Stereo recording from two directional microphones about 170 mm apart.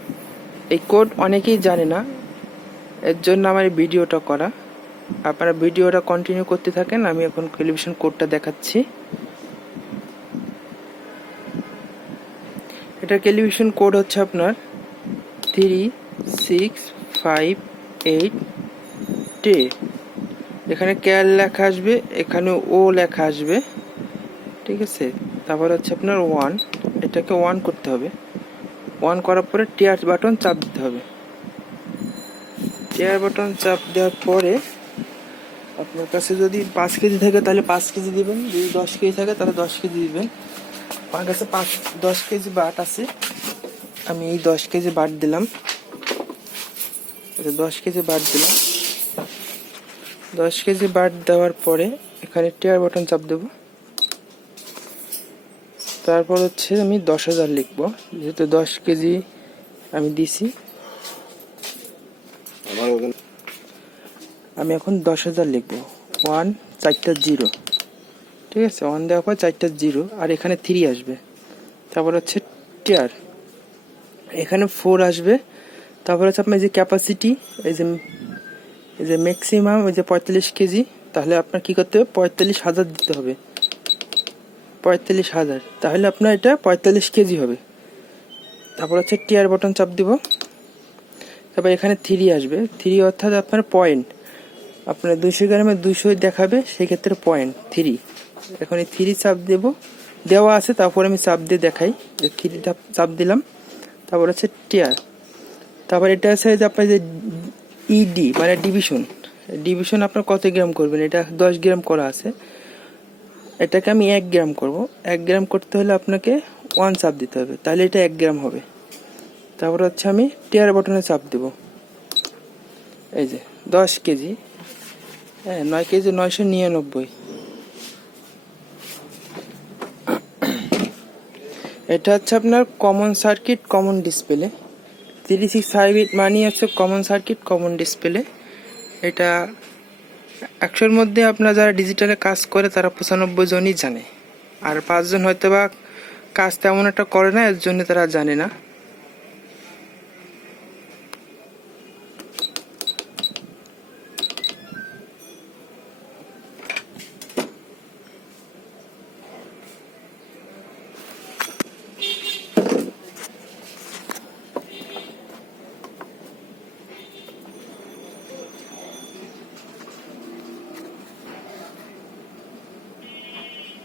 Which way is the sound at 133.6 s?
15° right (ahead or behind).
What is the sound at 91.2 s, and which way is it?
Speech, 5° right (ahead or behind).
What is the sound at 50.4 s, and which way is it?
Speech, centre (ahead or behind).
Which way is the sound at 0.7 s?
5° right (ahead or behind).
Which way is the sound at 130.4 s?
5° right (ahead or behind).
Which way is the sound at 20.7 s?
Centre (ahead or behind).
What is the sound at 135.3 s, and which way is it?
Speech, 15° right (ahead or behind).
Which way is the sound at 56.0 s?
Centre (ahead or behind).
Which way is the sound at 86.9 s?
10° right (ahead or behind).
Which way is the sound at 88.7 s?
10° right (ahead or behind).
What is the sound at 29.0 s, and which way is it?
Speech, 5° right (ahead or behind).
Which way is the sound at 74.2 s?
10° right (ahead or behind).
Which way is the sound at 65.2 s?
10° right (ahead or behind).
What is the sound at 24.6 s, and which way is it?
Speech, centre (ahead or behind).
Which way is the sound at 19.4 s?
5° right (ahead or behind).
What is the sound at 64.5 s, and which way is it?
A man's voice, 15° right (ahead or behind).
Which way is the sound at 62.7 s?
40° left (ahead or behind).